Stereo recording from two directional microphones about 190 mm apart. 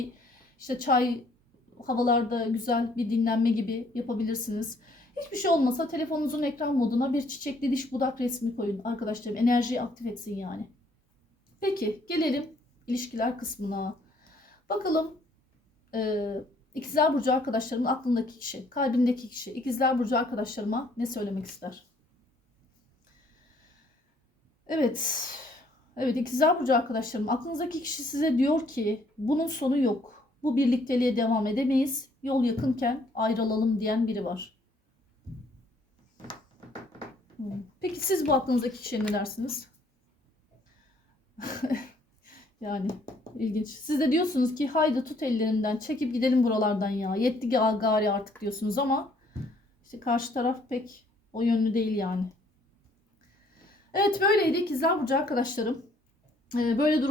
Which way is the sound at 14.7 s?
50° left (ahead or behind).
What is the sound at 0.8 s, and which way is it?
A woman's voice, 50° left (ahead or behind).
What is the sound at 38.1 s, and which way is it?
A woman's voice, 50° left (ahead or behind).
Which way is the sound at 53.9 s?
55° left (ahead or behind).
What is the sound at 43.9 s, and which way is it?
A woman's voice, 45° left (ahead or behind).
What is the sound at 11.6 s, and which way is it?
A woman's voice, 50° left (ahead or behind).